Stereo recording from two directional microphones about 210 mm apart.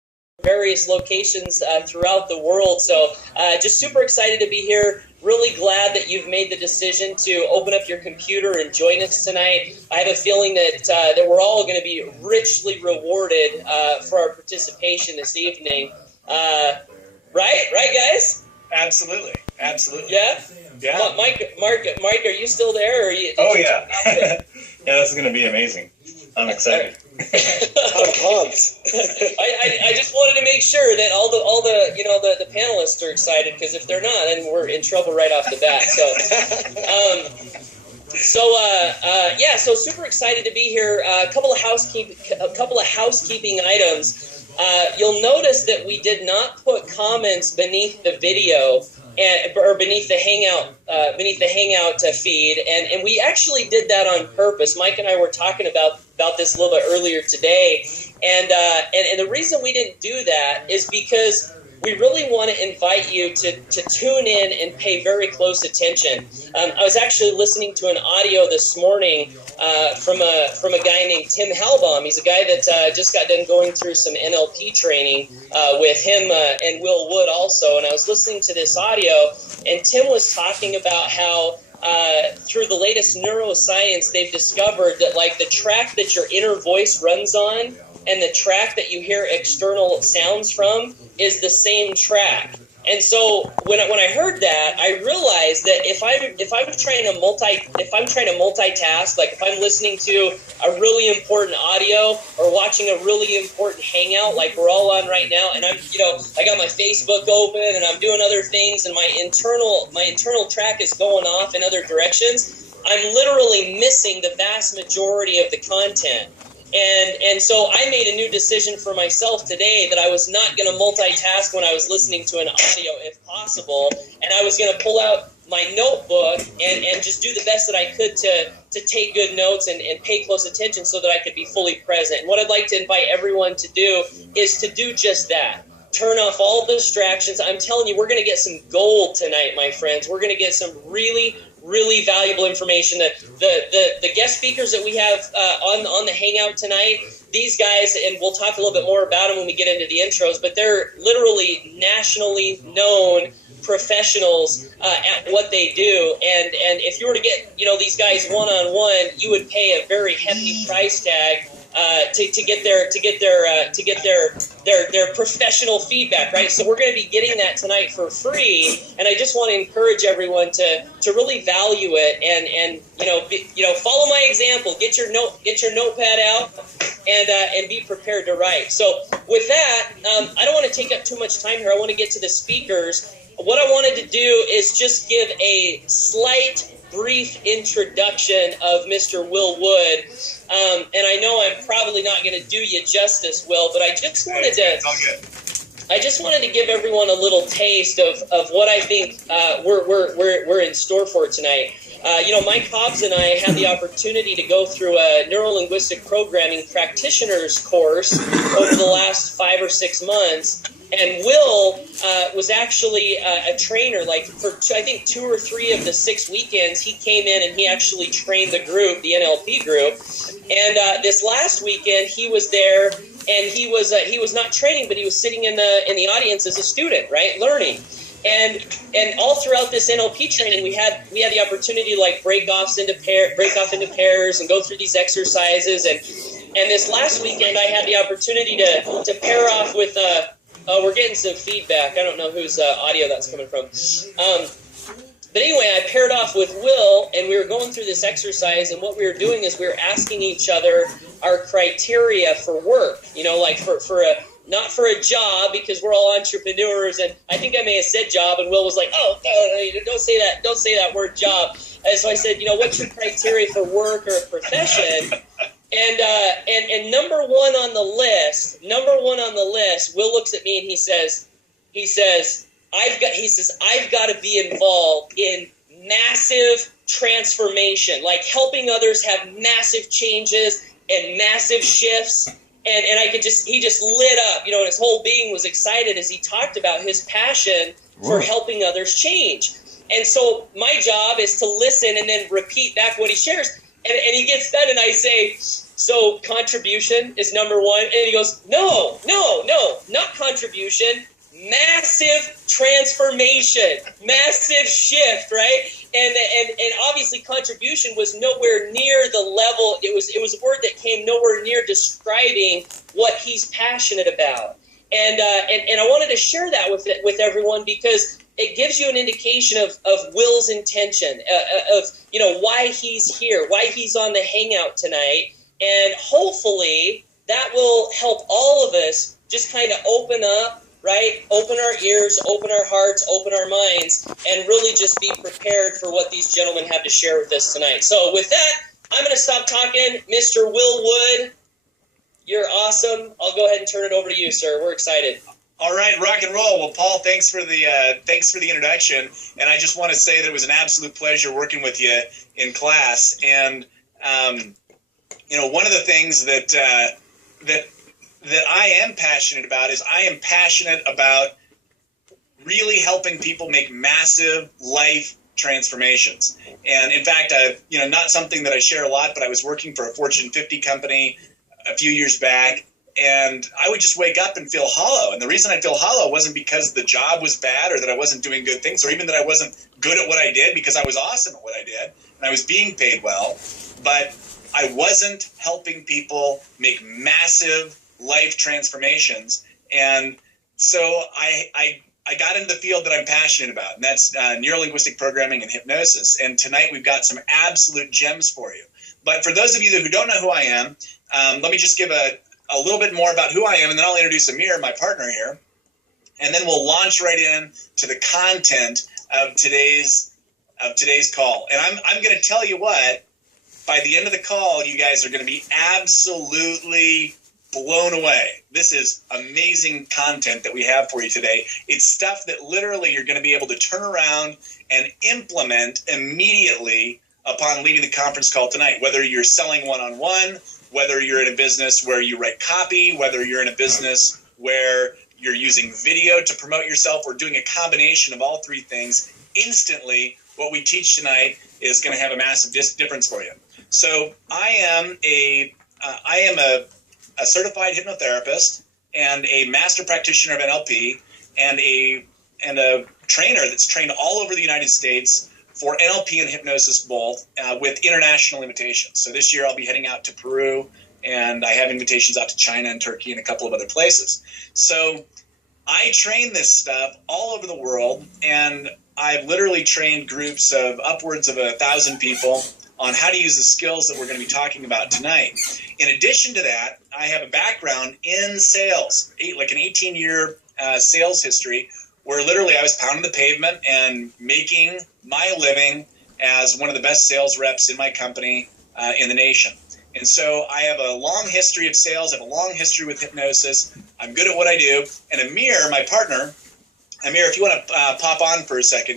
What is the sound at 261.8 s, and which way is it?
Speech, 15° left (ahead or behind).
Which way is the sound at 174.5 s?
20° left (ahead or behind).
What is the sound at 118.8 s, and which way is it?
Speech, 15° left (ahead or behind).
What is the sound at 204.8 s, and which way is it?
A man's voice, 15° left (ahead or behind).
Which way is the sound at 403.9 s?
15° left (ahead or behind).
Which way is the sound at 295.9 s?
15° left (ahead or behind).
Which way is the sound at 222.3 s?
10° left (ahead or behind).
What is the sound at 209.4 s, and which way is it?
A man's voice, 15° left (ahead or behind).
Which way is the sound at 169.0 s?
15° left (ahead or behind).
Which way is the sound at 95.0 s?
15° left (ahead or behind).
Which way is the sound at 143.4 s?
10° left (ahead or behind).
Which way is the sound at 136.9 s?
15° left (ahead or behind).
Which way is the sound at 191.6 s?
15° left (ahead or behind).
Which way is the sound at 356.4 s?
15° left (ahead or behind).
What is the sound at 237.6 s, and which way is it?
Speech, 10° left (ahead or behind).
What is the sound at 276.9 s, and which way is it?
Speech, 15° left (ahead or behind).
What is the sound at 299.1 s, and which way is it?
Speech, 10° left (ahead or behind).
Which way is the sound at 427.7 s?
15° left (ahead or behind).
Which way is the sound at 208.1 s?
5° right (ahead or behind).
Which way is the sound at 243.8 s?
35° left (ahead or behind).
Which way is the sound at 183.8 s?
10° left (ahead or behind).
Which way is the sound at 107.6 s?
20° left (ahead or behind).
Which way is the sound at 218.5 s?
15° left (ahead or behind).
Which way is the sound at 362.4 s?
15° left (ahead or behind).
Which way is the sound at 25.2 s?
10° left (ahead or behind).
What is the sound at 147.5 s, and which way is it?
Speech, 10° left (ahead or behind).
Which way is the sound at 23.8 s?
10° left (ahead or behind).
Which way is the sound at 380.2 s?
15° left (ahead or behind).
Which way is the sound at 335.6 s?
15° left (ahead or behind).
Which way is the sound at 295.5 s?
35° left (ahead or behind).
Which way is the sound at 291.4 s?
10° left (ahead or behind).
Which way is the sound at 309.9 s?
15° left (ahead or behind).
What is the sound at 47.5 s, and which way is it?
Speech, 5° left (ahead or behind).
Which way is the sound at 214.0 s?
15° left (ahead or behind).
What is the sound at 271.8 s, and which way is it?
Speech, 15° left (ahead or behind).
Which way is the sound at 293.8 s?
10° left (ahead or behind).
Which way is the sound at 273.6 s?
15° left (ahead or behind).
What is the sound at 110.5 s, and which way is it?
A man's voice, 10° left (ahead or behind).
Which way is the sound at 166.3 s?
15° left (ahead or behind).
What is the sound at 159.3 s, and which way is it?
Speech, 10° left (ahead or behind).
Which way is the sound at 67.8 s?
10° left (ahead or behind).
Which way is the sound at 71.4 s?
10° left (ahead or behind).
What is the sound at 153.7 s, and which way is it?
Speech, 15° left (ahead or behind).